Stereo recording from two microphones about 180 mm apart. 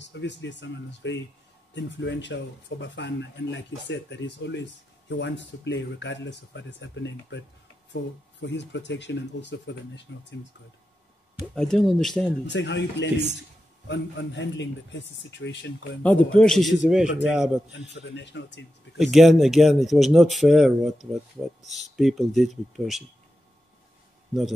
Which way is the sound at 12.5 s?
80° left.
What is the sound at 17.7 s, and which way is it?
Speech, 85° left.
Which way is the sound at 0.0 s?
80° left.